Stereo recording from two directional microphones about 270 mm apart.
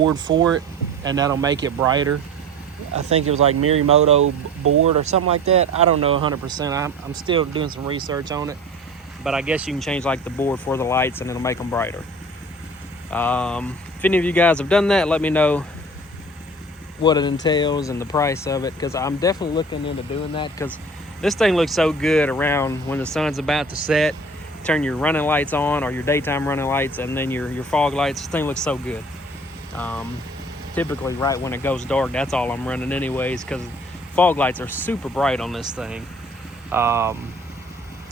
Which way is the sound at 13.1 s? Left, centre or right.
Centre.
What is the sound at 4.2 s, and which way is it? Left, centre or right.
Speech, right.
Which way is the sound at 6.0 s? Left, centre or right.
Centre.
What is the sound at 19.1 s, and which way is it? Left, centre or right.
Speech, centre.